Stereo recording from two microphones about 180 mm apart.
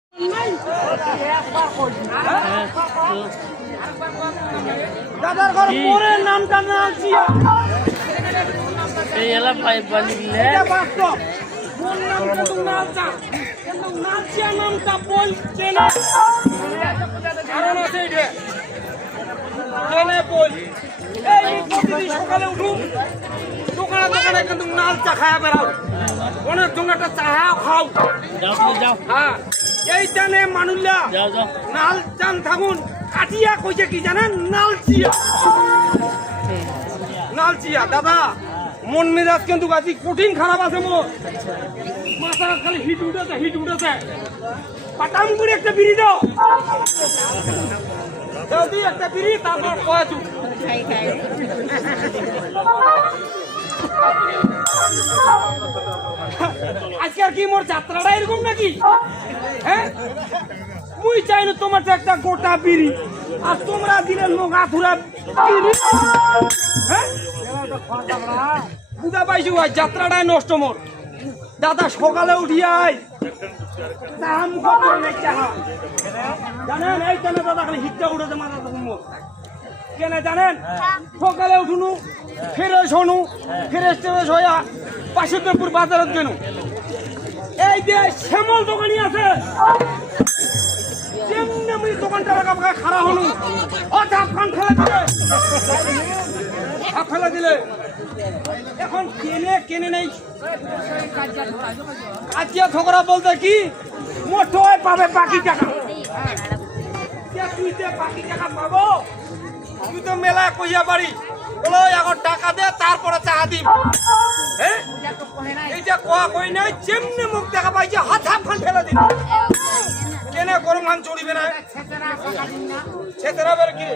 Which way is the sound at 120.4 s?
Centre (ahead or behind).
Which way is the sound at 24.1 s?
5° right (ahead or behind).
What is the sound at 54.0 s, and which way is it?
Music, 20° right (ahead or behind).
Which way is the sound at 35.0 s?
30° left (ahead or behind).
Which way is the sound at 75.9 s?
10° left (ahead or behind).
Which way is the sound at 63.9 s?
5° left (ahead or behind).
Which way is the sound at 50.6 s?
60° left (ahead or behind).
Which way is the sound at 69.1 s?
Centre (ahead or behind).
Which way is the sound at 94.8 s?
20° right (ahead or behind).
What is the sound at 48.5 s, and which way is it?
A man's voice, 15° left (ahead or behind).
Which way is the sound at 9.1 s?
5° right (ahead or behind).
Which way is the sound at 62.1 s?
10° right (ahead or behind).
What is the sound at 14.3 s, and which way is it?
Speech, 20° right (ahead or behind).